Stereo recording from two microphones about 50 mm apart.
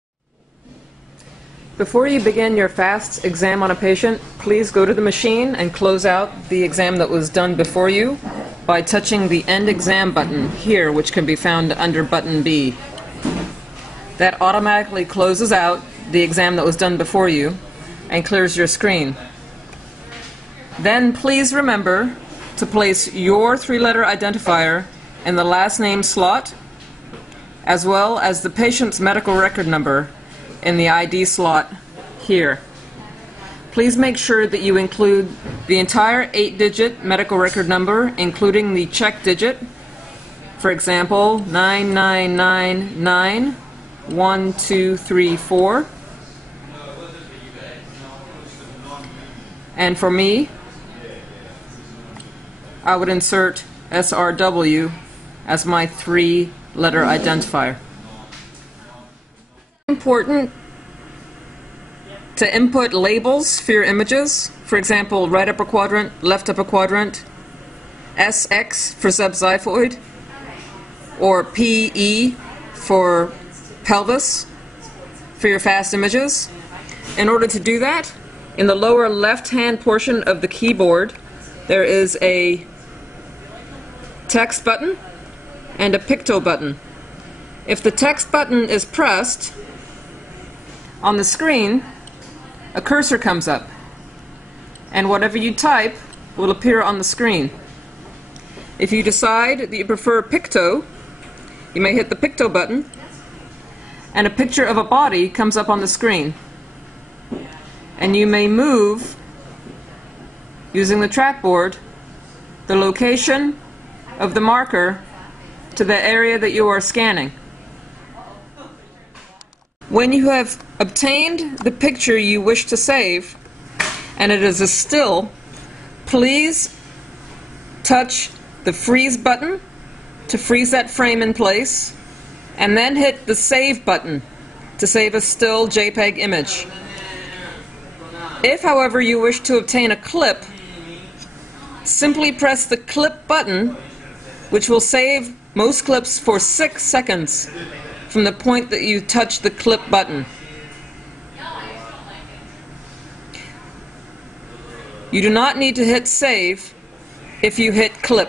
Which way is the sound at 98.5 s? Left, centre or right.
Centre.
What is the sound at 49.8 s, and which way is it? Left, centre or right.
Speech, centre.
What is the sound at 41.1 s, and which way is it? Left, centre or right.
Speech, right.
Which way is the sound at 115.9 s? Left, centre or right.
Right.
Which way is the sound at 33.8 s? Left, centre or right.
Centre.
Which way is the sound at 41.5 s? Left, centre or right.
Centre.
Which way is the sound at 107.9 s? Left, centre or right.
Right.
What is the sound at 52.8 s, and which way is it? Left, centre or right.
Speech, centre.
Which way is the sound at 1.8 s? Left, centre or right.
Centre.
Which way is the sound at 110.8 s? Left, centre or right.
Centre.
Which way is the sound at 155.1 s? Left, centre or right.
Centre.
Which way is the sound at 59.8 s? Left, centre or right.
Centre.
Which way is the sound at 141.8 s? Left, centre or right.
Centre.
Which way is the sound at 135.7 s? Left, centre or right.
Centre.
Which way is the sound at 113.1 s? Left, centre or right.
Centre.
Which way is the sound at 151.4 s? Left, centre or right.
Centre.